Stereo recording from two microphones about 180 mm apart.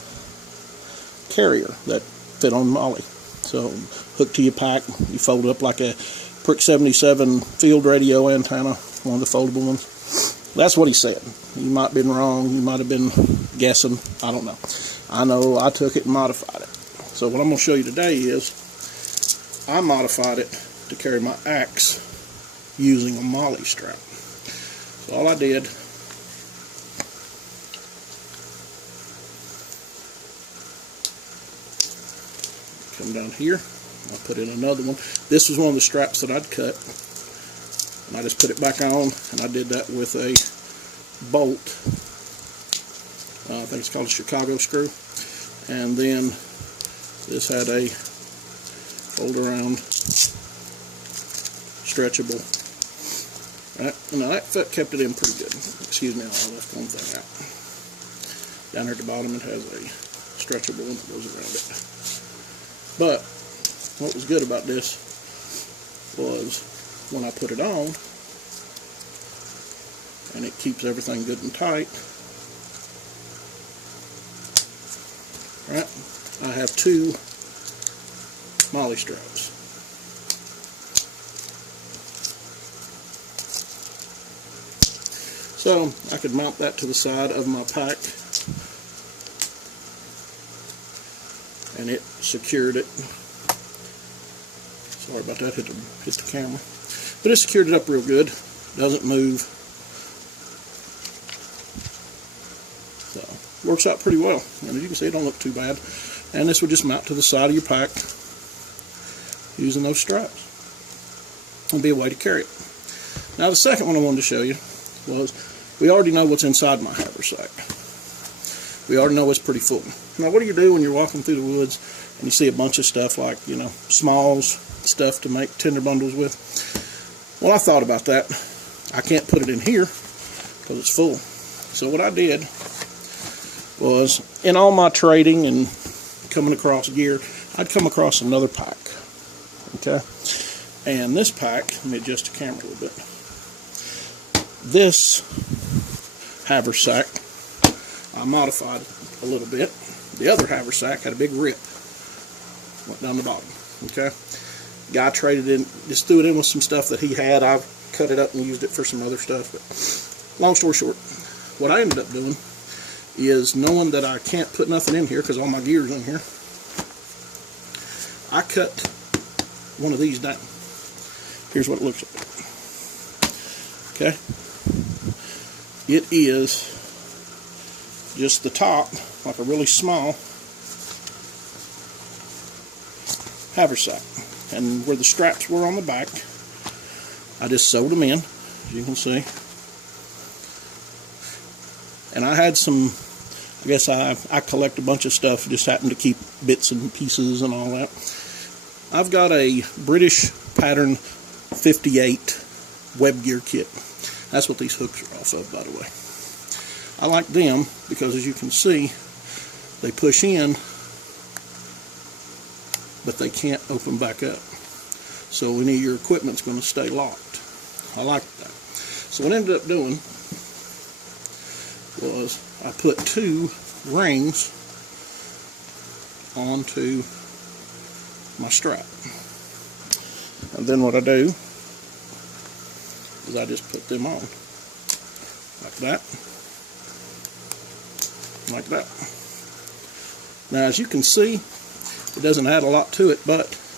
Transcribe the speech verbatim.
carrier that fit on MOLLE. So hooked to your pack, you fold it up like a P R C seventy-seven field radio antenna, one of the foldable ones. That's what he said. You might have been wrong, you might have been guessing, I don't know. I know I took it and modified it. So what I'm going to show you today is I modified it to carry my axe using a MOLLE strap. So all I did, come down here, I put in another one. This was one of the straps that I'd cut, and I just put it back on, and I did that with a bolt. Uh, I think it's called a Chicago screw. And then this had a fold around stretchable. Right? Now that kept it in pretty good. Excuse me, I left one thing out. Down here at the bottom it has a stretchable one that goes around it. But what was good about this was when I put it on, and it keeps everything good and tight. Right? I have two MOLLE straps. So I could mount that to the side of my pack, and it secured it. Sorry about that, hit the, hit the camera. But it secured it up real good. Doesn't move. So works out pretty well. And as you can see, it don't look too bad. And this would just mount to the side of your pack using those straps. It'll be a way to carry it. Now the second one I wanted to show you was, we already know what's inside my haversack. We already know it's pretty full. Now what do you do when you're walking through the woods and you see a bunch of stuff like, you know, smalls, stuff to make tinder bundles with? Well, I thought about that. I can't put it in here because it's full. So what I did was, in all my trading and coming across gear, I'd come across another pack. Okay? And this pack, let me adjust the camera a little bit. This haversack, I modified a little bit. The other haversack had a big rip. Went down the bottom. Okay? Guy traded in, just threw it in with some stuff that he had. I've cut it up and used it for some other stuff. But long story short, what I ended up doing is, knowing that I can't put nothing in here because all my gear's in here, I cut one of these down. Here's what it looks like. Okay? It is just the top, like a really small haversack. And where the straps were on the back, I just sewed them in, as you can see. And I had some, I guess I, I collect a bunch of stuff, just happen to keep bits and pieces and all that. I've got a British pattern fifty-eight web gear kit. That's what these hooks are off of, by the way. I like them because, as you can see, they push in, but they can't open back up. So any of your equipment's going to stay locked. I like that. So what I ended up doing was I put two rings onto my strap. And then what I do is I just put them on. Like that. Like that. Now, as you can see, it doesn't add a lot to it, but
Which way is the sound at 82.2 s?
20° right (ahead or behind).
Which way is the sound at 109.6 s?
65° right (ahead or behind).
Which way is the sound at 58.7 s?
55° right (ahead or behind).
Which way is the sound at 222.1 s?
60° right (ahead or behind).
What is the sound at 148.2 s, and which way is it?
Speech, 70° right (ahead or behind).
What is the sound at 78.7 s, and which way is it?
Speech, 55° right (ahead or behind).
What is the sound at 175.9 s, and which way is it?
Speech, 60° right (ahead or behind).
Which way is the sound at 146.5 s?
50° right (ahead or behind).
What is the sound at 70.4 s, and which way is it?
Speech, 55° right (ahead or behind).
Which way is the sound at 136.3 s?
60° right (ahead or behind).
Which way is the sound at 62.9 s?
55° right (ahead or behind).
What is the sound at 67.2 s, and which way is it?
Speech, 55° right (ahead or behind).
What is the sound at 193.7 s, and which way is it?
Speech, 50° right (ahead or behind).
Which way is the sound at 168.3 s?
75° right (ahead or behind).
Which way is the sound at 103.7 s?
55° right (ahead or behind).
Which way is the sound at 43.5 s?
55° right (ahead or behind).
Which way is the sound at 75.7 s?
50° right (ahead or behind).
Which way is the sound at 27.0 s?
60° right (ahead or behind).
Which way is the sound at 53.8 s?
55° right (ahead or behind).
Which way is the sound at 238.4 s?
70° right (ahead or behind).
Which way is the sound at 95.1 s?
55° right (ahead or behind).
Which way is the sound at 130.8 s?
55° right (ahead or behind).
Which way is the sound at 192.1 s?
60° right (ahead or behind).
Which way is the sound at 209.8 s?
75° right (ahead or behind).